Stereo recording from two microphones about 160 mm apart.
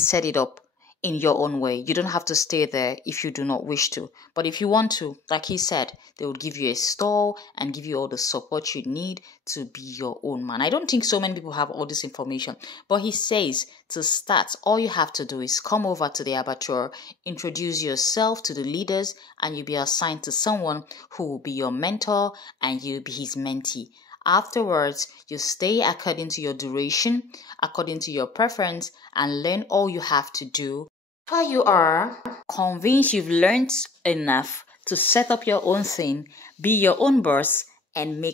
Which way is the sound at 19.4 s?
25° left (ahead or behind).